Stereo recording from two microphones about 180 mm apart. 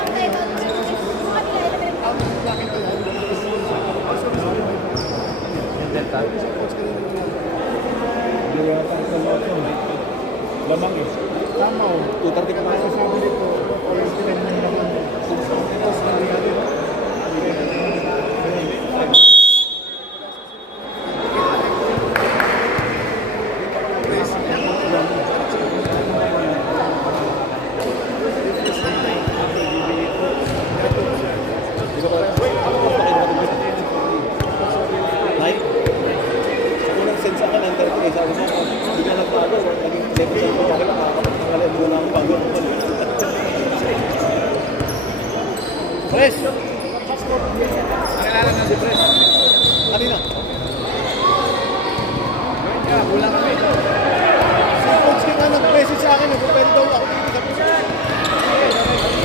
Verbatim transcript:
Lamang eh. Tama o. two thirty ka tayo. Sabi dito, yung pinag-lamang naman. Tapos nangyari. Pres! Nakilala na si Pres. Kanina? Kaya, kulang kami. Si Coach King nga nag-message sa akin, nag-pwede daw ako dito sa Pres.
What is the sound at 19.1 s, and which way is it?
Fire alarm, 25° right (ahead or behind).